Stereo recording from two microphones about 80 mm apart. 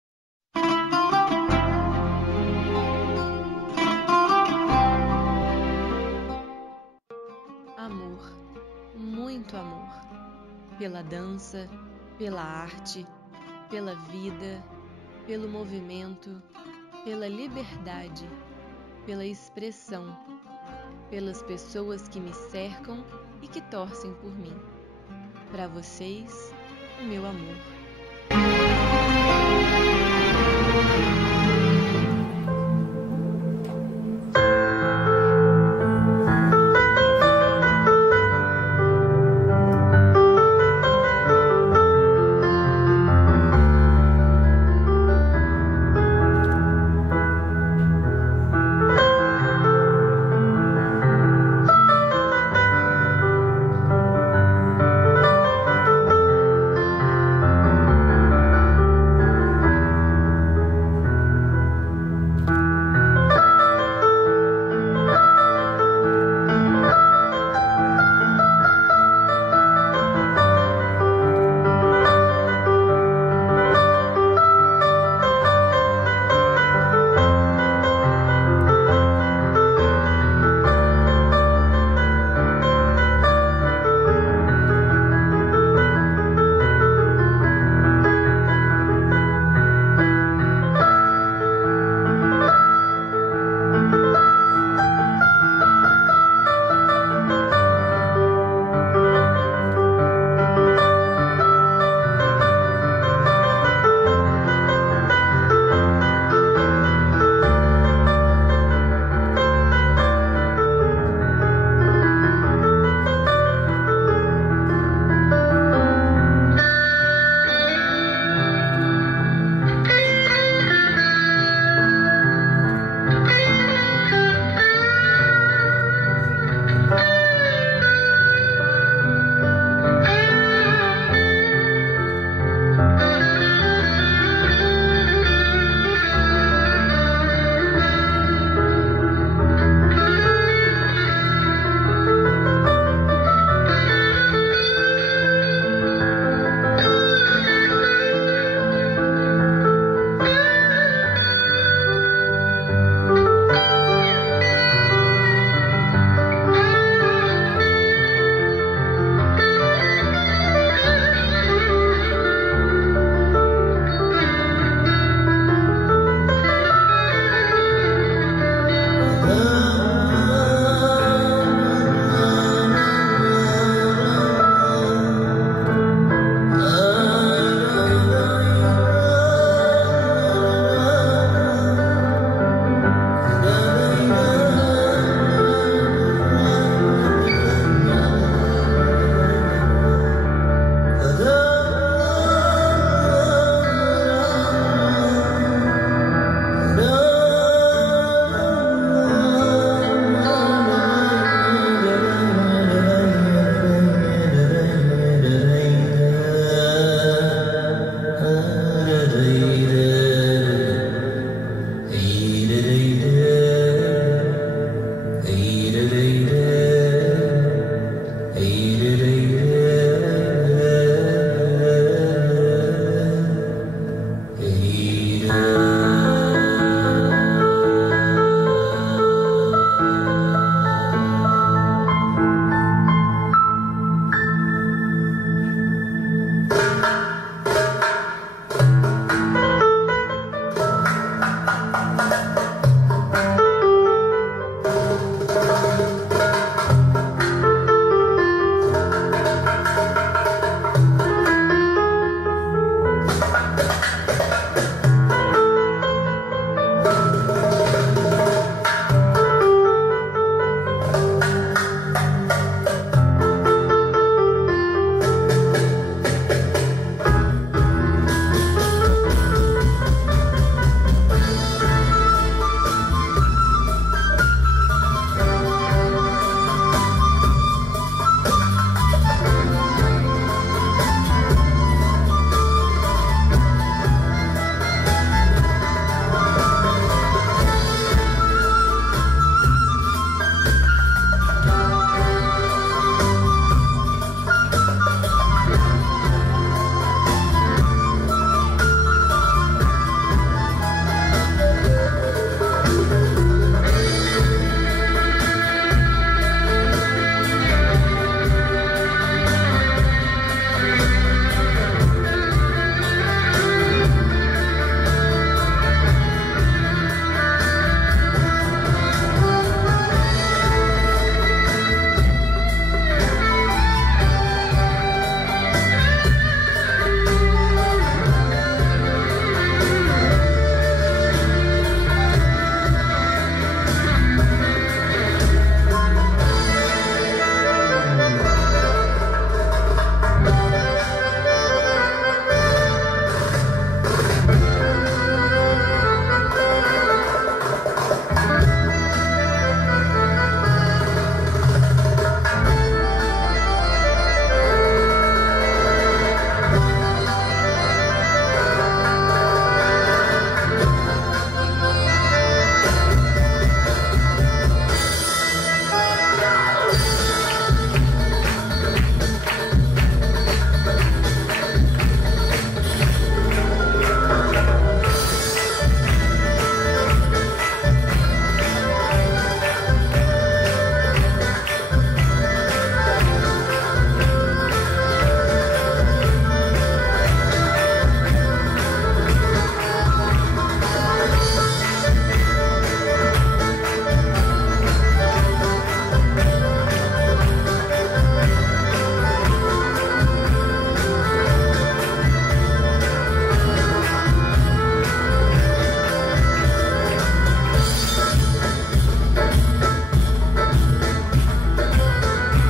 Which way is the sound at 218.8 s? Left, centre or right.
Left.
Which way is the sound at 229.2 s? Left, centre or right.
Left.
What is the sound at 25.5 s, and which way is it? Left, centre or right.
Music, centre.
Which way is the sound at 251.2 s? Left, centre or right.
Left.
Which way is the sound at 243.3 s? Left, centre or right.
Left.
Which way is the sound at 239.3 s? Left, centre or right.
Left.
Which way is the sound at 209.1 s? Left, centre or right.
Left.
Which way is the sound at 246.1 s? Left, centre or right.
Left.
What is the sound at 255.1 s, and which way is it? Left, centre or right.
Music, left.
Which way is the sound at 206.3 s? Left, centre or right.
Left.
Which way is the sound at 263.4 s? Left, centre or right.
Left.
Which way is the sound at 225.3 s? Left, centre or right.
Left.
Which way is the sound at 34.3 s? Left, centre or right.
Left.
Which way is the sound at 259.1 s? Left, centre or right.
Left.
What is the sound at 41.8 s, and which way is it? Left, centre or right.
Music, left.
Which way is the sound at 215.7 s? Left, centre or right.
Left.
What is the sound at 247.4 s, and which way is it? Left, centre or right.
Music, left.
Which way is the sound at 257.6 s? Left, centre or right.
Left.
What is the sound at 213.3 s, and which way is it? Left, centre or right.
Mantra, left.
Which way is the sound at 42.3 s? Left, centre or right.
Left.